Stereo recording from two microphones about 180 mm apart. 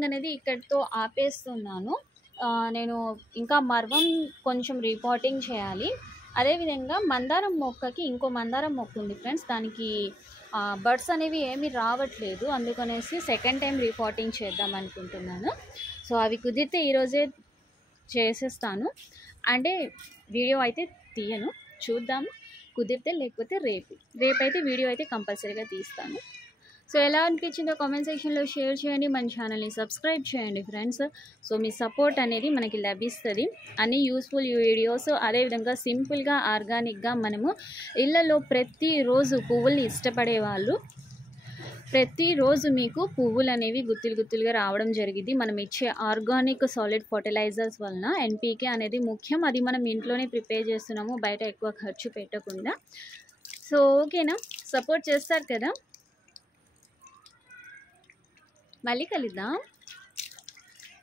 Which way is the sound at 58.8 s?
5° left (ahead or behind).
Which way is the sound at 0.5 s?
5° left (ahead or behind).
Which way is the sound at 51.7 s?
Centre (ahead or behind).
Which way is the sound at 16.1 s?
10° left (ahead or behind).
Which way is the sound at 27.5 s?
20° left (ahead or behind).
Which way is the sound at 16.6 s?
20° left (ahead or behind).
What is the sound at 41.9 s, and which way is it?
A woman's voice, 20° left (ahead or behind).